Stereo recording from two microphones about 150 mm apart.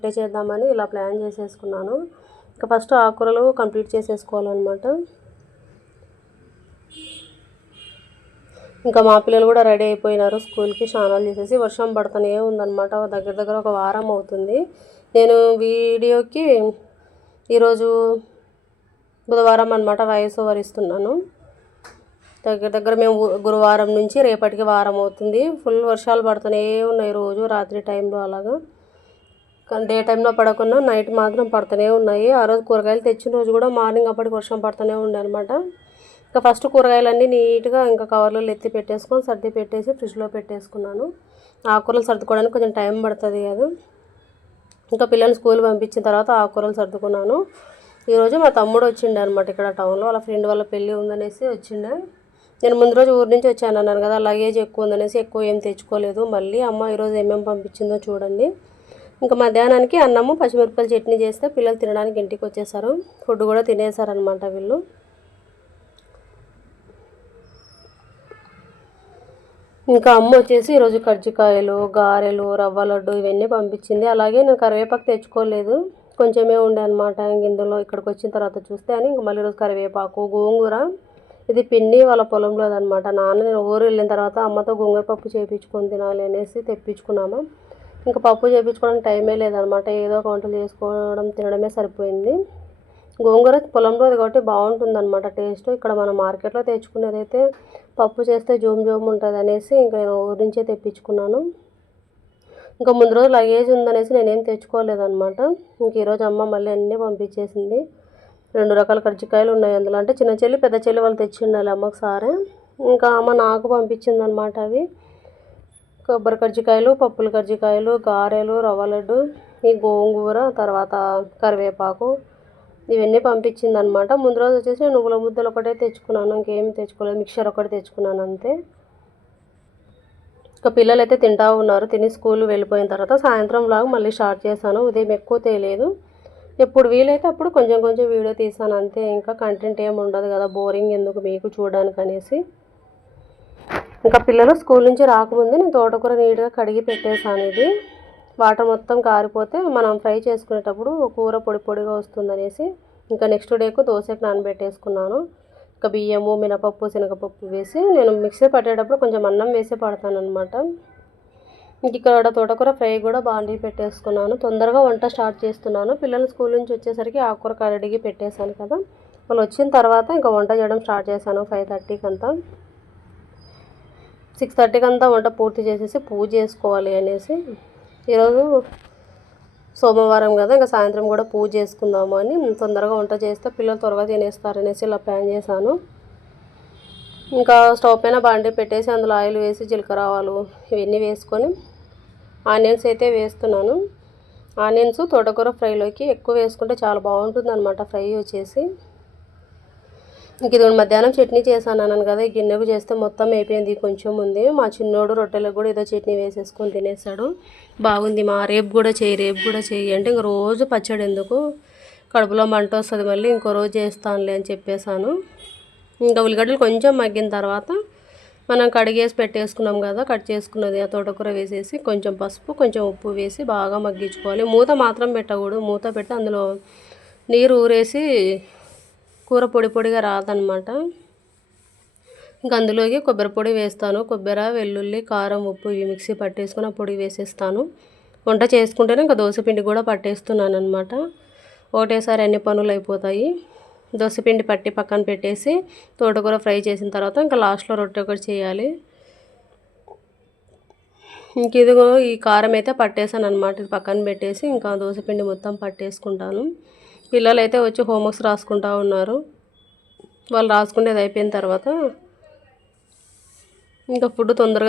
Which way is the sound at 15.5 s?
40° left (ahead or behind).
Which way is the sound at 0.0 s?
15° right (ahead or behind).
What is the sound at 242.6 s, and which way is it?
A woman's voice, 5° right (ahead or behind).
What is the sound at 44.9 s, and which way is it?
A woman's voice, 10° left (ahead or behind).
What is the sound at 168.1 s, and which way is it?
A woman's voice, centre (ahead or behind).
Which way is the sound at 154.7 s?
5° right (ahead or behind).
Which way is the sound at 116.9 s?
5° right (ahead or behind).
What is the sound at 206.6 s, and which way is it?
A woman's voice, centre (ahead or behind).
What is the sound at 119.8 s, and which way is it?
A woman's voice, 5° right (ahead or behind).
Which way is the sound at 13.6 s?
5° right (ahead or behind).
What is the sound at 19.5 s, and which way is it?
A woman's voice, 10° left (ahead or behind).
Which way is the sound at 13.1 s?
15° right (ahead or behind).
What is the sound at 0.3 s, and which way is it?
A woman's voice, 5° left (ahead or behind).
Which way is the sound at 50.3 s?
5° right (ahead or behind).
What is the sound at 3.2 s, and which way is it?
Speech, 5° left (ahead or behind).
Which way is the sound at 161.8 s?
5° right (ahead or behind).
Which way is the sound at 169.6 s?
20° right (ahead or behind).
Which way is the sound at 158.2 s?
30° right (ahead or behind).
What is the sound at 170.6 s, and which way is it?
A woman's voice, 5° right (ahead or behind).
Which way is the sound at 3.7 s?
15° right (ahead or behind).